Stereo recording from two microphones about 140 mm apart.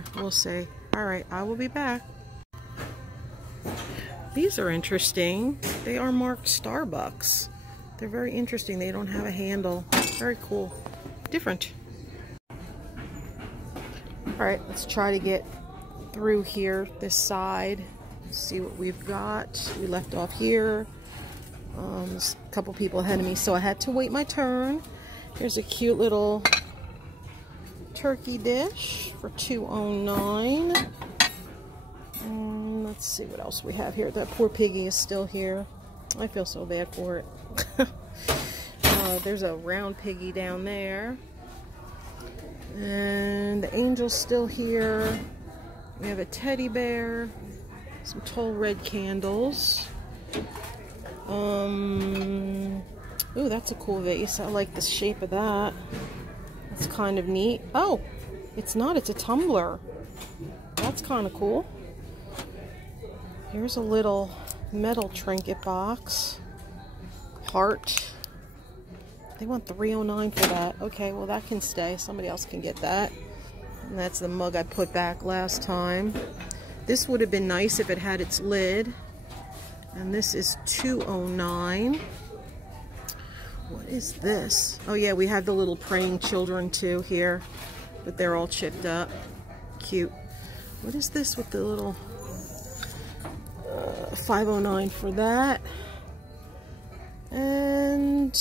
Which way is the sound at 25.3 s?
35° right (ahead or behind).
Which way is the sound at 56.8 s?
40° right (ahead or behind).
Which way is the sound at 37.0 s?
30° right (ahead or behind).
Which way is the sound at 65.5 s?
35° right (ahead or behind).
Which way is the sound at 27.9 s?
15° right (ahead or behind).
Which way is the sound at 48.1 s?
35° right (ahead or behind).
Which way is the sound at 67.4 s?
20° right (ahead or behind).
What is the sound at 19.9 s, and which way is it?
Speech, 30° right (ahead or behind).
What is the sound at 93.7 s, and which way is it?
Roaring cats, 20° right (ahead or behind).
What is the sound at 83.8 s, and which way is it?
Speech, 25° right (ahead or behind).